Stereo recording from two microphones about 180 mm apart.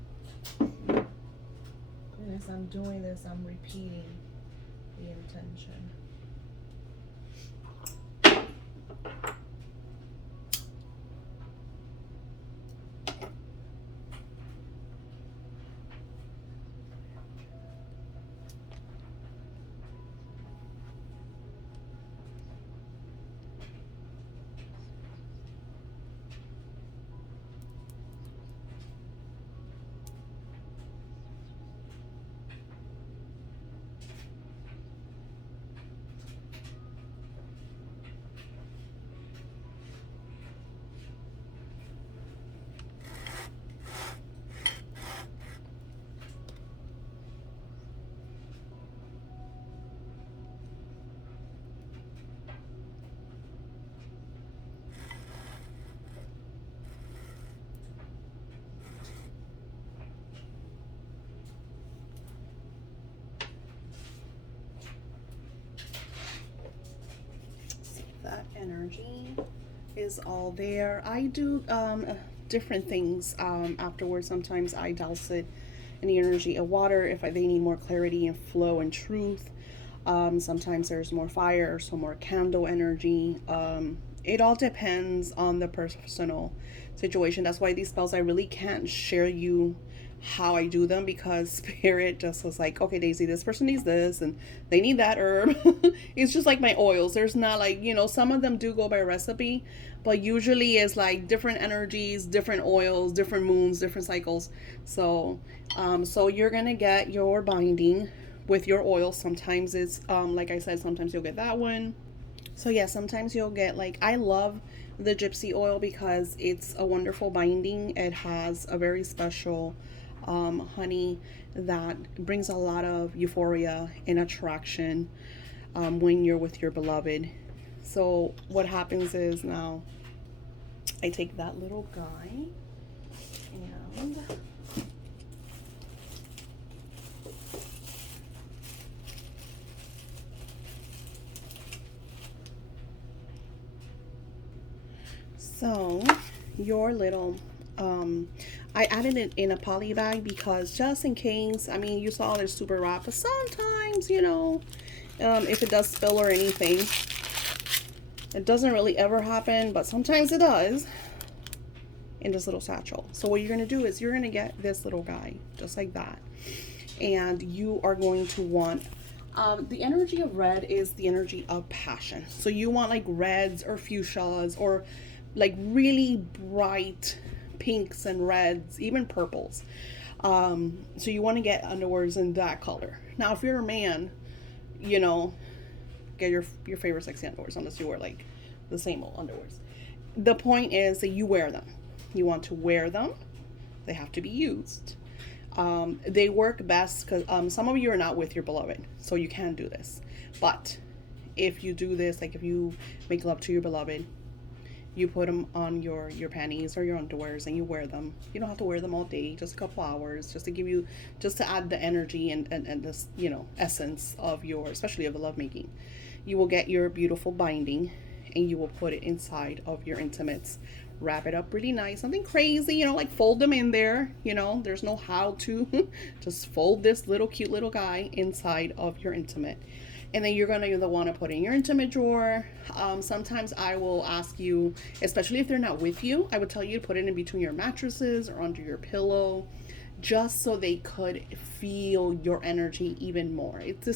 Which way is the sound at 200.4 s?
55° left (ahead or behind).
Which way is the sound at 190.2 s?
50° left (ahead or behind).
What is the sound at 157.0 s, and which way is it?
Crumpling, centre (ahead or behind).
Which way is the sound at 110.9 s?
45° left (ahead or behind).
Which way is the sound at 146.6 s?
55° left (ahead or behind).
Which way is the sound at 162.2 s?
50° left (ahead or behind).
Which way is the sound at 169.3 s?
70° left (ahead or behind).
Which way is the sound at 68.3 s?
70° left (ahead or behind).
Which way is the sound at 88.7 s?
55° left (ahead or behind).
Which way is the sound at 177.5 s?
55° left (ahead or behind).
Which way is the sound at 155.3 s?
60° left (ahead or behind).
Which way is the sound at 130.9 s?
40° left (ahead or behind).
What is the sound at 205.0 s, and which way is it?
Speech, 50° left (ahead or behind).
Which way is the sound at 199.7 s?
55° left (ahead or behind).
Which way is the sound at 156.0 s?
55° left (ahead or behind).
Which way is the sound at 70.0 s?
70° left (ahead or behind).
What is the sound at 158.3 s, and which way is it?
A woman's voice, 55° left (ahead or behind).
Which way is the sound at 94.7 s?
50° left (ahead or behind).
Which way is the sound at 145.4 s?
50° left (ahead or behind).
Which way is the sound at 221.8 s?
55° left (ahead or behind).